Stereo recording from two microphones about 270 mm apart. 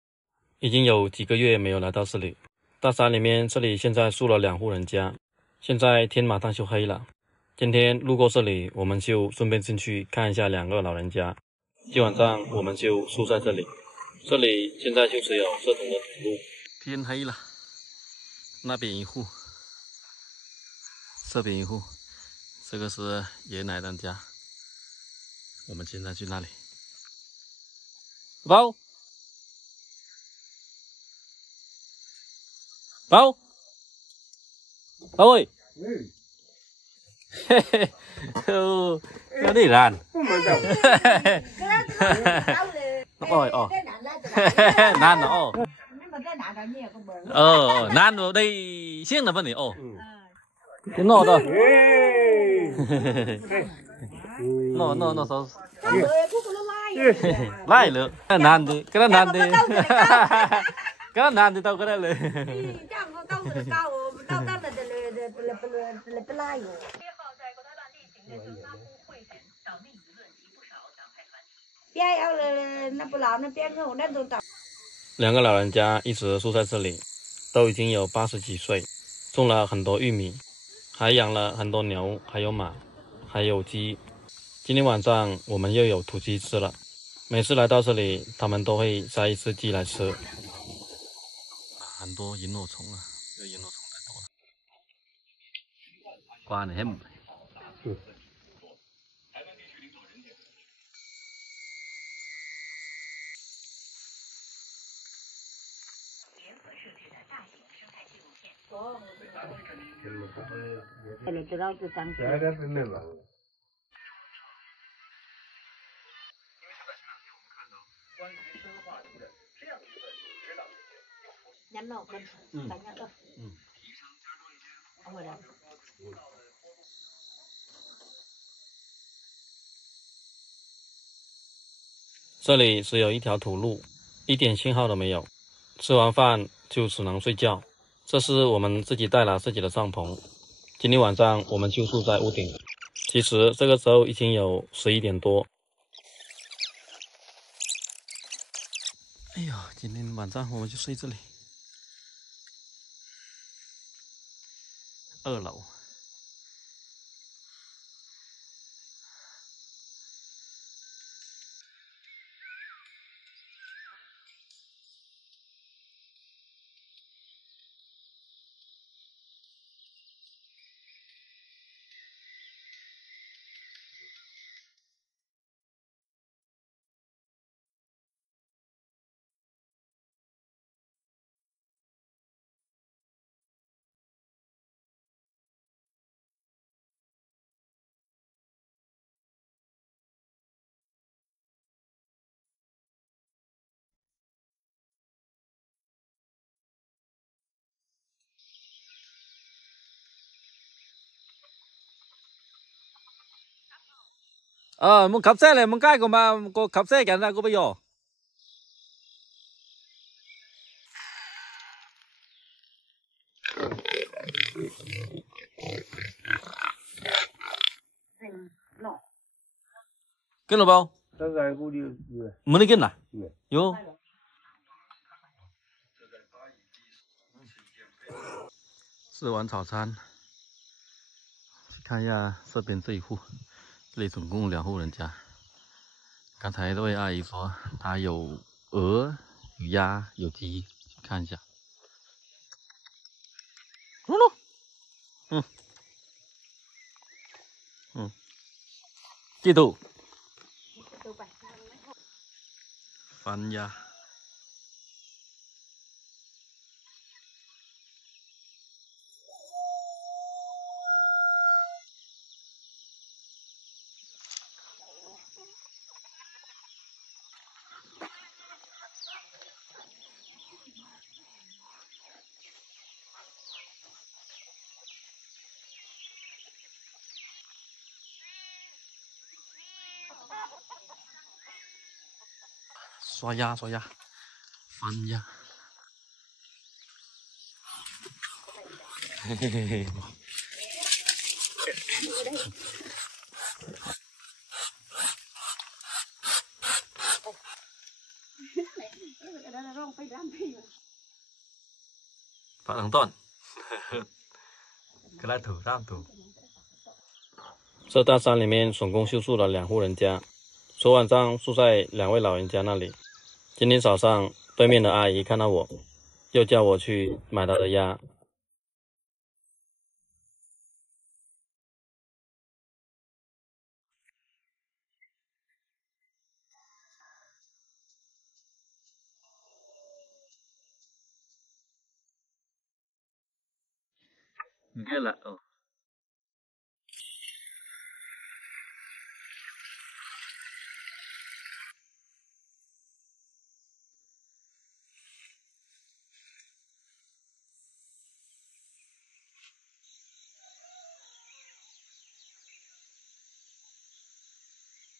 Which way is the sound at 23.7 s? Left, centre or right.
Centre.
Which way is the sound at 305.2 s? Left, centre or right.
Centre.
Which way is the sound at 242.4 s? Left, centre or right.
Centre.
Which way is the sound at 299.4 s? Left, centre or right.
Centre.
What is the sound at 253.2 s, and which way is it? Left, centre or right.
Speech, centre.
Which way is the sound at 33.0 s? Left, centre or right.
Centre.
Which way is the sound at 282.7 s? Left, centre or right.
Centre.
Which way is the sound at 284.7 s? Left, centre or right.
Centre.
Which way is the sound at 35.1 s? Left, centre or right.
Centre.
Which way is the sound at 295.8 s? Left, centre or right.
Centre.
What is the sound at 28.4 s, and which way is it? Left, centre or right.
Speech, centre.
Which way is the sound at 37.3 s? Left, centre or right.
Centre.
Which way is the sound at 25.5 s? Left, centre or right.
Centre.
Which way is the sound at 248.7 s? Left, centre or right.
Centre.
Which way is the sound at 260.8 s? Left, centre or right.
Right.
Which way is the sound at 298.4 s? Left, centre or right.
Centre.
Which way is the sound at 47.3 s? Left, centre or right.
Centre.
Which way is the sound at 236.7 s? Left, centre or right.
Centre.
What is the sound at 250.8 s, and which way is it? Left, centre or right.
Cricket, centre.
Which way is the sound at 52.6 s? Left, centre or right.
Centre.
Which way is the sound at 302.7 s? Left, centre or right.
Centre.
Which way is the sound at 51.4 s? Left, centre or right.
Left.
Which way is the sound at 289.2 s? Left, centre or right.
Centre.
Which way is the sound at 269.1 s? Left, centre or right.
Right.